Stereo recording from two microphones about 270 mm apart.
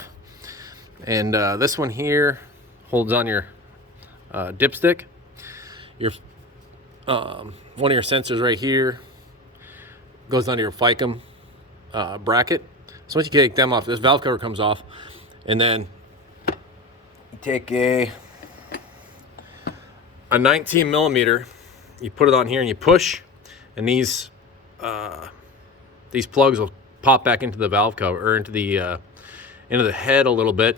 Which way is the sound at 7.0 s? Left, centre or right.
Centre.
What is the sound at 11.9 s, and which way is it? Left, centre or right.
A man's voice, centre.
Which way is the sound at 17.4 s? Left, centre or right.
Left.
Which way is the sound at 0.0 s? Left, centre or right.
Centre.